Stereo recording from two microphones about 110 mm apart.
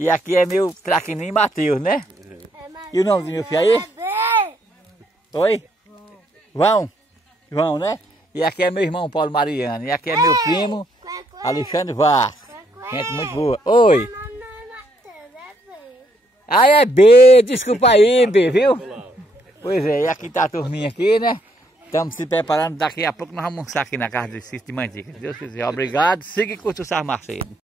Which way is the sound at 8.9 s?
45° left (ahead or behind).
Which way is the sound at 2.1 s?
30° right (ahead or behind).